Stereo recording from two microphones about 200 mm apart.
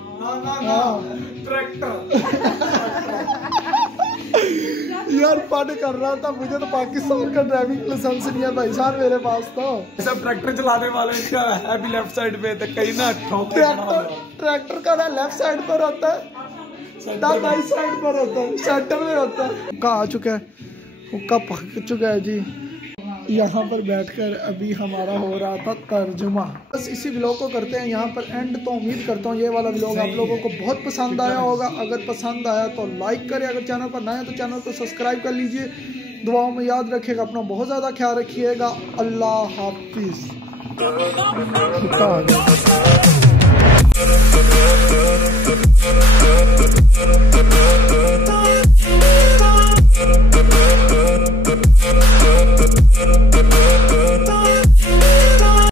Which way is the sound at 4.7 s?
55° right (ahead or behind).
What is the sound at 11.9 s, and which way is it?
Speech, centre (ahead or behind).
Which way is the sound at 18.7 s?
Centre (ahead or behind).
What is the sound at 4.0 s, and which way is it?
Giggle, 35° right (ahead or behind).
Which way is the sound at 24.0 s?
55° right (ahead or behind).